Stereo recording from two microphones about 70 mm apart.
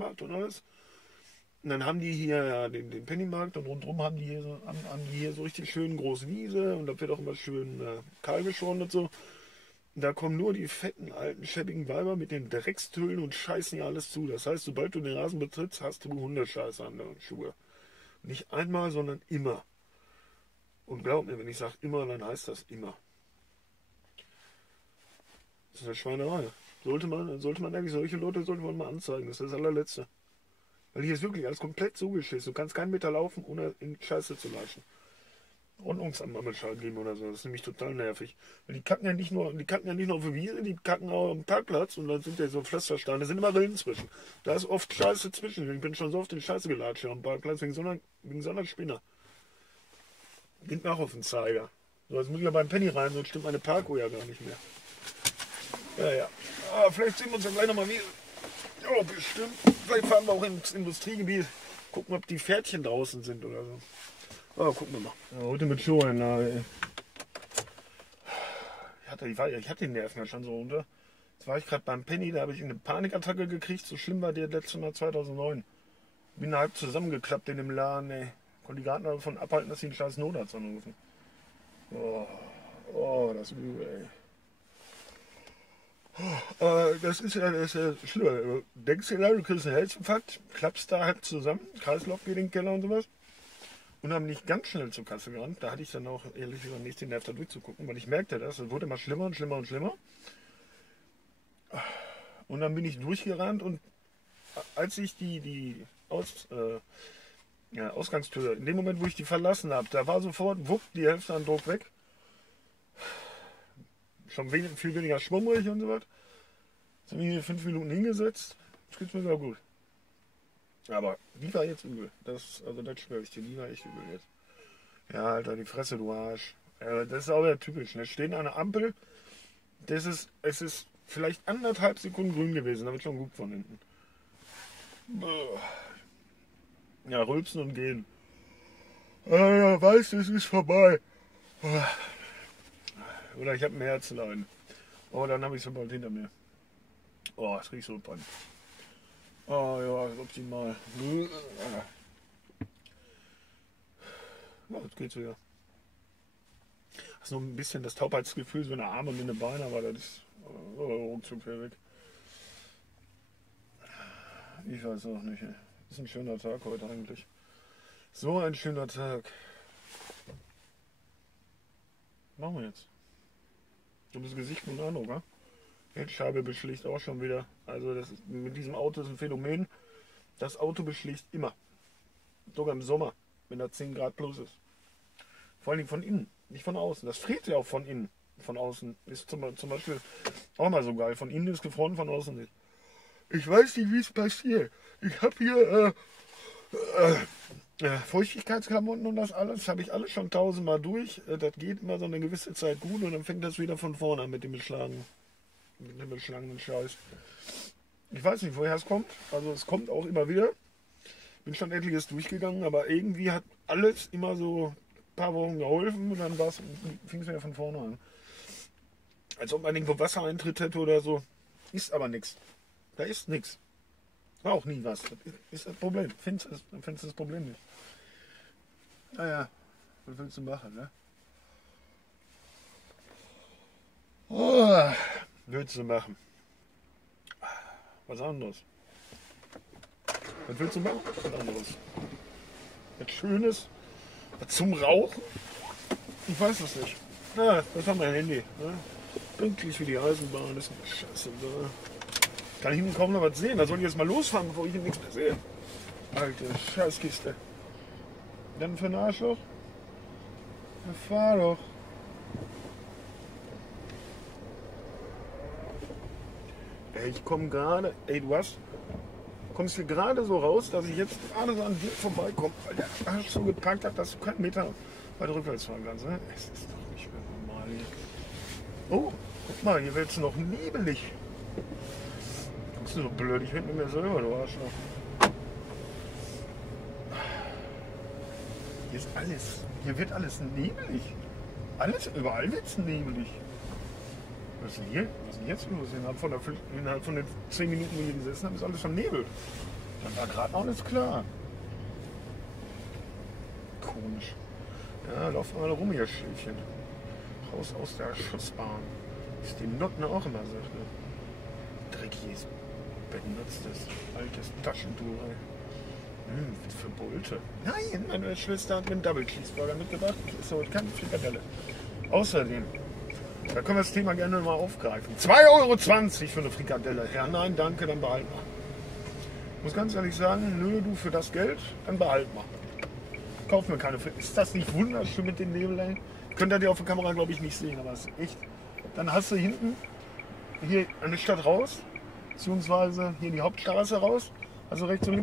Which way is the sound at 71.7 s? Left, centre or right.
Centre.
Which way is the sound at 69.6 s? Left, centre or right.
Right.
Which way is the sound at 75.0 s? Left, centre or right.
Right.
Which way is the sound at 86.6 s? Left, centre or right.
Centre.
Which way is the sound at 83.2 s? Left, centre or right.
Right.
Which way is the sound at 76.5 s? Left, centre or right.
Centre.